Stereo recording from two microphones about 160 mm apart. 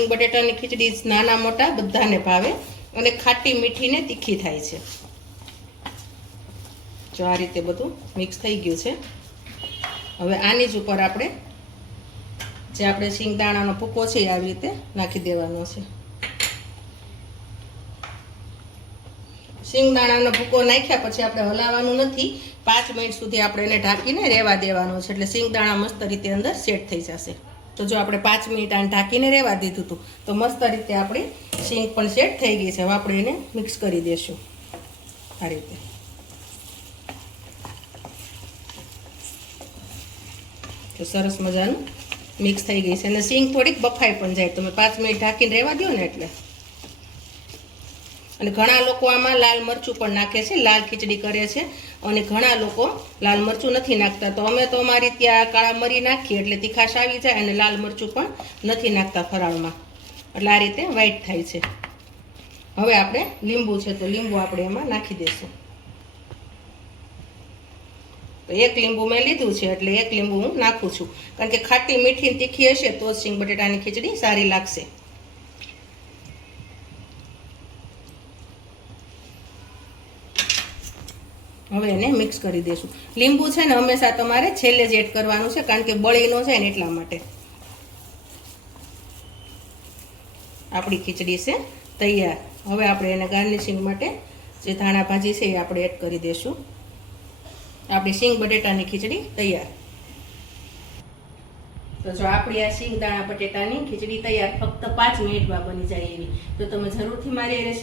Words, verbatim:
બટેટાની ખીચડી નાના મોટા બધાને ભાવે અને ખાટી મીઠી ને તીખી થાય છે। જો આ રીતે બધું મિક્સ થઈ ગયું છે। હવે આની જ ઉપર આપણે જે આપણે શિંગદાણાનો ભૂકો છે આવી રીતે નાખી દેવાનો છે। શિંગદાણાનો ભૂકો નાખ્યા પછી આપણે હલાવવાનું નથી, પાંચ મિનિટ સુધી આપણે એને ઢાંકીને રહેવા દેવાનો છે, એટલે શિંગદાણા મસ્ત રીતે અંદર સેટ થઈ જશે। તો જો આપણે પાંચ મિનિટ આને ઢાંકીને રહેવા દીધું હતું તો મસ્ત રીતે આપણી શીંગ પણ સેટ થઈ ગઈ છે। હવે આપણે એને મિક્સ કરી દઈશું આ રીતે। તો સરસ મજાનું મિક્સ થઈ ગઈ છે અને શીંગ થોડીક બફાઈ પણ જાય, તમે પાંચ મિનિટ ઢાંકીને રહેવા દો ને એટલે। અને ઘણા લોકો આમાં લાલ મરચું પણ નાખે છે, લાલ ખીચડી કરે છે, અને ઘણા લોકો લાલ મરચું નથી નાખતા। તો અમે તો અમારી ત્યાં કાળા મરી નાખીએ એટલે તીખાશ આવી જાય, અને લાલ મરચું પણ નથી નાખતા ફરાળમાં, એટલે આ રીતે વ્હાઈટ થાય છે। હવે આપણે લીંબુ છે તો લીંબુ આપણે એમાં નાખી દઈશું। તો એક લીંબુ મેં લીધું છે એટલે એક લીંબુ હું નાખું છું, કારણ કે ખાટી મીઠી તીખી હશે તો જ શીંગ બટેટાની ખીચડી સારી લાગશે। હવે એને મિક્સ કરી દઈશું। લીંબુ છે ને હંમેશા તમારે છેલ્લે જ એડ કરવાનું છે, કારણ કે બળીનો છે ને એટલા માટે। આપણી ખીચડી છે તૈયાર। હવે આપણે એને ગાર્નિશિંગ માટે જે ધાણા ભાજી છે એ આપણે એડ કરી દઈશું। આપણી શીંગ બટેટાની ખીચડી તૈયાર। તો જો આપણી આ શીંગ દાણા બટેટાની ખીચડી તૈયાર, ફક્ત પાંચ મિનિટમાં બની જાય એવી। તો તમે જરૂરથી મારી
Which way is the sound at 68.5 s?
85° left.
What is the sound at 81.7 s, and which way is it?
A woman's voice, 60° left (ahead or behind).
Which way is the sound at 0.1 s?
65° left (ahead or behind).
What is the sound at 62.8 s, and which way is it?
A woman's voice, 60° left (ahead or behind).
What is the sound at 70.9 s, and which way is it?
A woman's voice, 70° left (ahead or behind).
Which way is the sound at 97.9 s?
50° left (ahead or behind).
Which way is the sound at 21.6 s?
75° left (ahead or behind).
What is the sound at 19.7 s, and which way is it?
A woman's voice, 65° left (ahead or behind).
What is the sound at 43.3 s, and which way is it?
A woman's voice, 60° left (ahead or behind).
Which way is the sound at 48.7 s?
60° left (ahead or behind).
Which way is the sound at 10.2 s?
65° left (ahead or behind).